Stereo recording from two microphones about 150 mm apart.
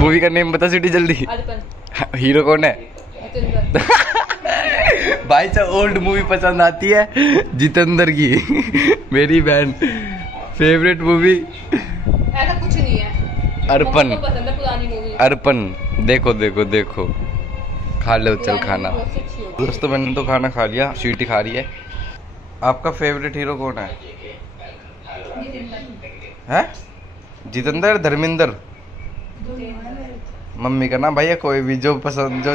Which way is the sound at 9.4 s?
15° left (ahead or behind).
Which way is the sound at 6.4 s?
15° right (ahead or behind).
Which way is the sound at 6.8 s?
30° right (ahead or behind).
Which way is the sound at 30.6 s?
20° right (ahead or behind).